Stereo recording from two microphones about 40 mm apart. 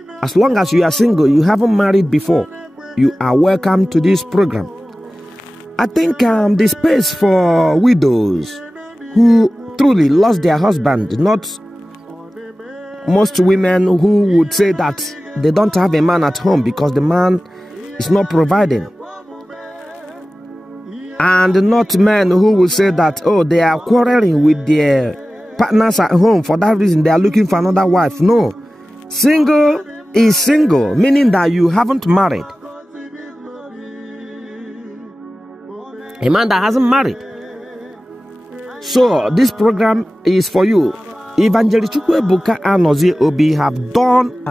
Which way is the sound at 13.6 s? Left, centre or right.
Centre.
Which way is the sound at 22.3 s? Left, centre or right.
Centre.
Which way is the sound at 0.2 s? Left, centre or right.
Centre.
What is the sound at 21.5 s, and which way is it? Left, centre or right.
Hoot, centre.